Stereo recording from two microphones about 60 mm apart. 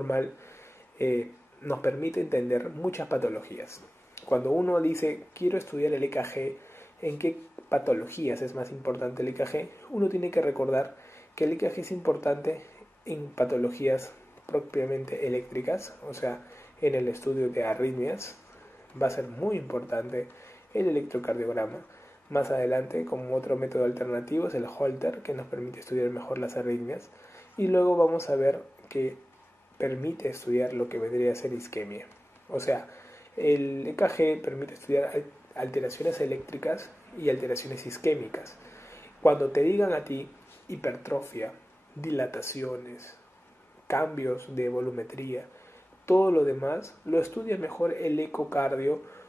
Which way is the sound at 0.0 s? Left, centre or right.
Left.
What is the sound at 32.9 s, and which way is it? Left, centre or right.
Speech, left.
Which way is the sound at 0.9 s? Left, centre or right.
Left.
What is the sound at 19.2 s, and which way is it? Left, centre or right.
Speech, left.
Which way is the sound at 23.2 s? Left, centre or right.
Left.